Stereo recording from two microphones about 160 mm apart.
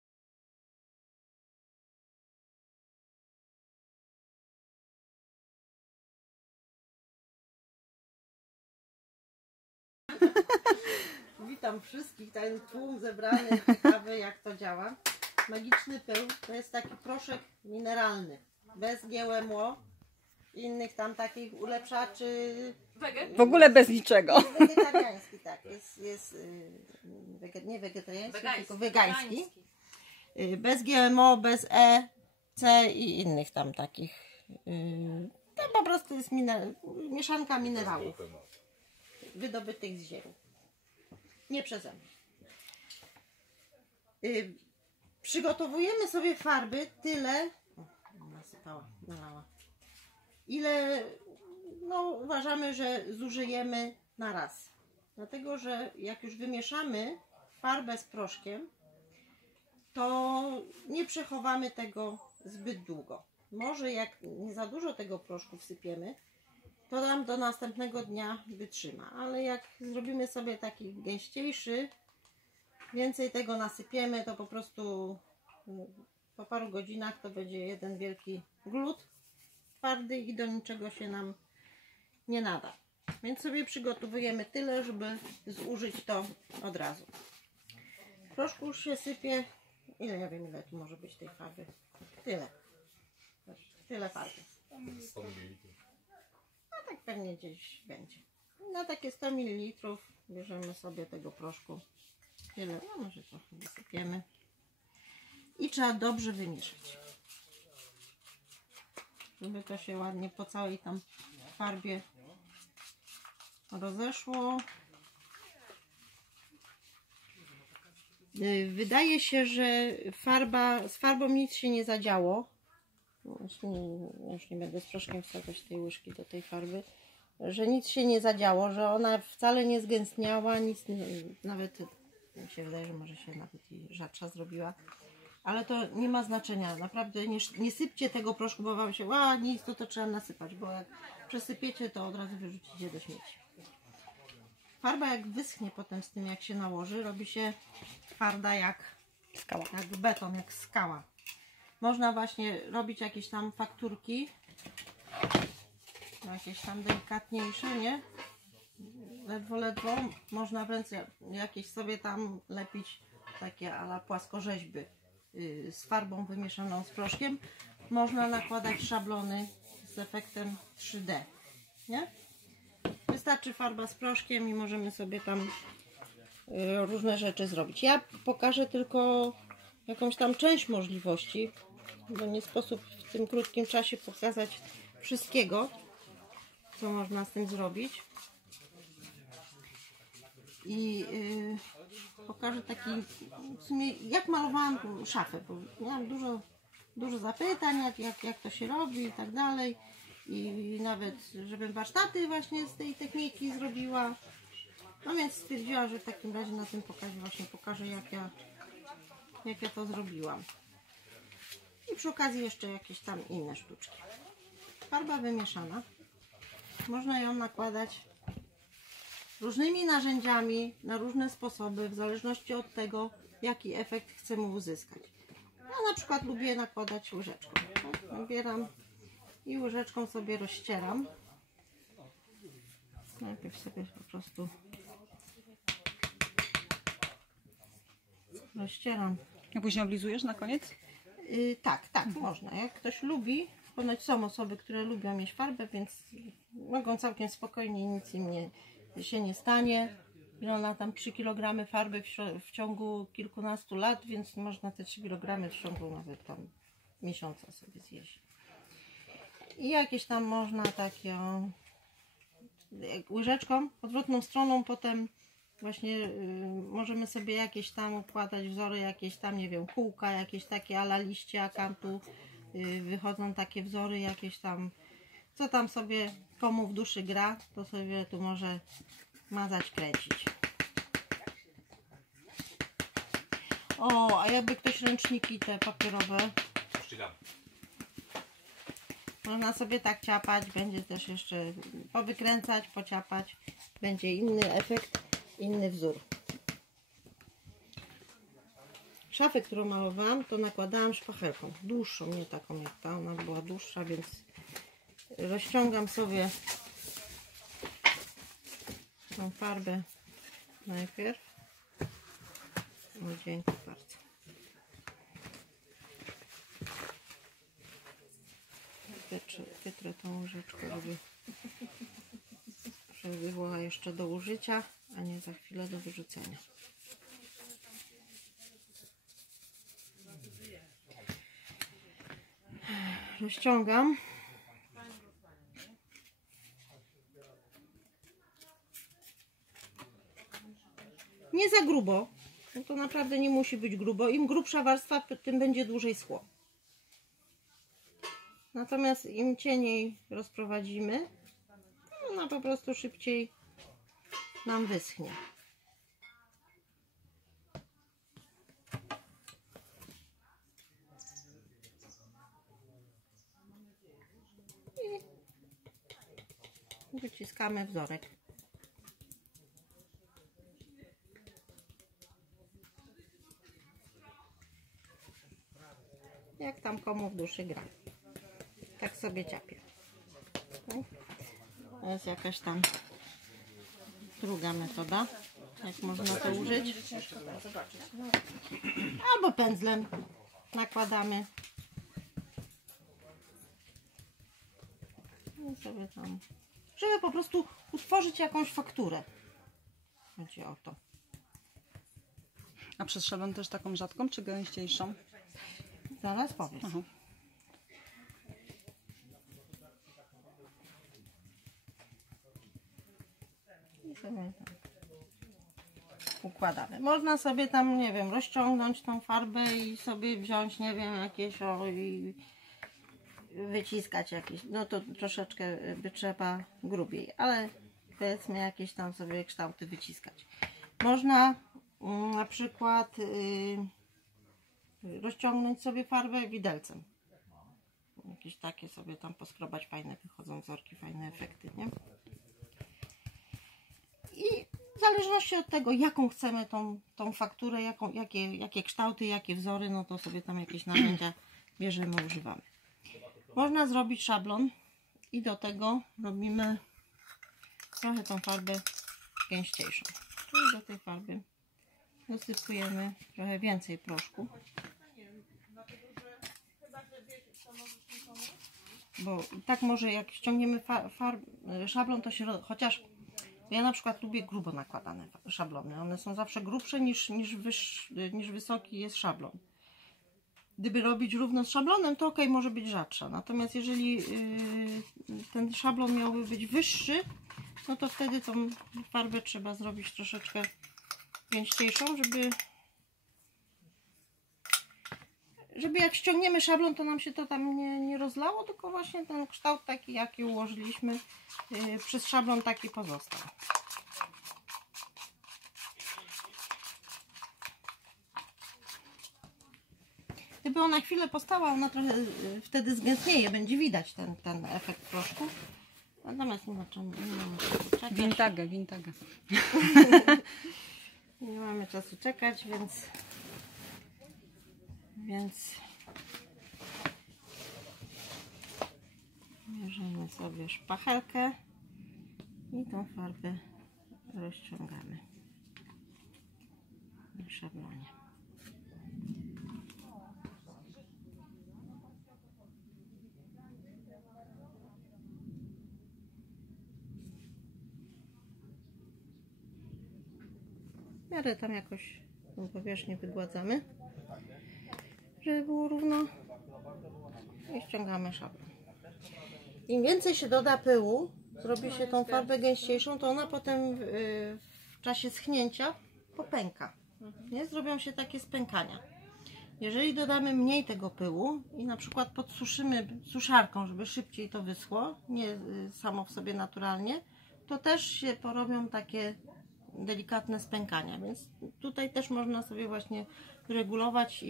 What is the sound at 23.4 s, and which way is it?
A woman's voice, 5° left (ahead or behind).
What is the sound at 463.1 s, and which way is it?
Speech, 55° left (ahead or behind).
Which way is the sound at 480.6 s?
70° left (ahead or behind).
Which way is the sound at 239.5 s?
Centre (ahead or behind).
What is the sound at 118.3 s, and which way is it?
Speech, 55° left (ahead or behind).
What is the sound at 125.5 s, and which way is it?
Speech, 60° left (ahead or behind).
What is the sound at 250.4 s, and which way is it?
Speech, 40° left (ahead or behind).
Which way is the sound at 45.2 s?
20° left (ahead or behind).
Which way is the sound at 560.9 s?
80° left.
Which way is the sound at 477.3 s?
65° left (ahead or behind).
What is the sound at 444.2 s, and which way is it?
A child's voice, 50° left (ahead or behind).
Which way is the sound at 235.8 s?
Centre (ahead or behind).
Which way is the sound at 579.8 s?
65° left (ahead or behind).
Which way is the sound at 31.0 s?
85° left.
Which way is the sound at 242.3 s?
35° left (ahead or behind).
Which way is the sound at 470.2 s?
60° left (ahead or behind).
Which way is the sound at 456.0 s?
35° left (ahead or behind).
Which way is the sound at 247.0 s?
30° left (ahead or behind).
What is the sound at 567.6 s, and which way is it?
Speech, 45° left (ahead or behind).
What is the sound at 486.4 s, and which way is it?
Speech, 55° left (ahead or behind).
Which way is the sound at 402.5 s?
5° right (ahead or behind).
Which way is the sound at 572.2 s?
70° left (ahead or behind).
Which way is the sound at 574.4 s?
65° left (ahead or behind).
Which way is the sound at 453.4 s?
50° left (ahead or behind).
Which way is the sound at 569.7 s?
45° left (ahead or behind).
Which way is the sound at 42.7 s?
15° left (ahead or behind).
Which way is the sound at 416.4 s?
30° left (ahead or behind).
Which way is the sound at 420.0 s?
30° left (ahead or behind).